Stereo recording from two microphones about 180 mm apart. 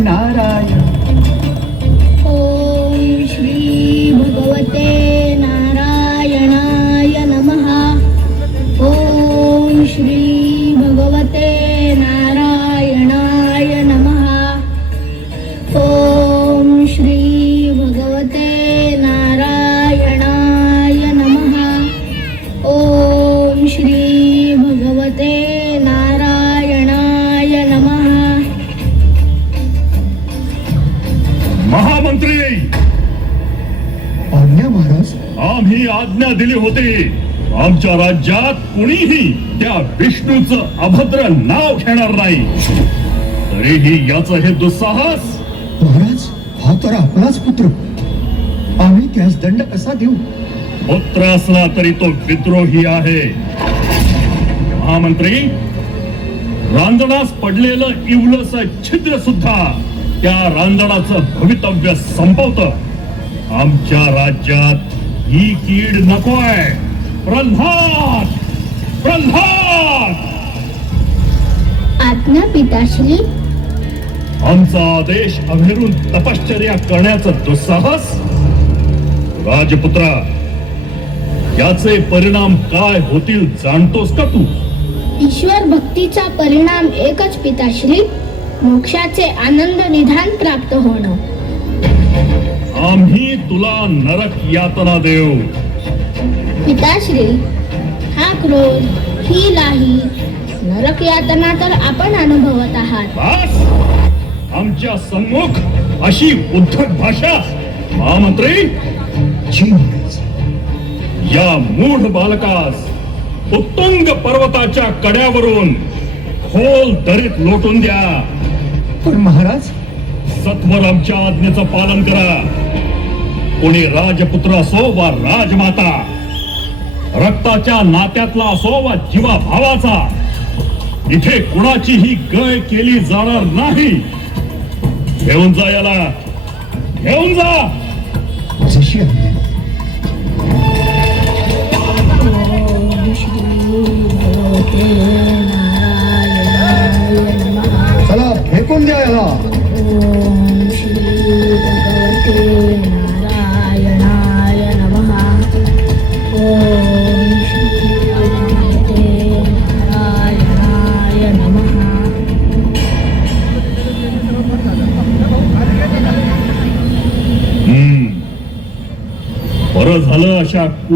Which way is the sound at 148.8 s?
20° left (ahead or behind).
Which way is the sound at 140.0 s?
25° left (ahead or behind).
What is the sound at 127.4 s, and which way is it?
Speech, 30° left (ahead or behind).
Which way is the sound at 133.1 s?
30° left (ahead or behind).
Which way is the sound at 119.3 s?
30° left (ahead or behind).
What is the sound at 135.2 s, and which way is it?
A man's voice, 30° left (ahead or behind).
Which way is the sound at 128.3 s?
35° left (ahead or behind).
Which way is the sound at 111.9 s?
25° left (ahead or behind).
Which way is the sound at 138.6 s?
25° left (ahead or behind).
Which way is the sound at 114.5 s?
30° left (ahead or behind).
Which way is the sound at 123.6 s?
30° left (ahead or behind).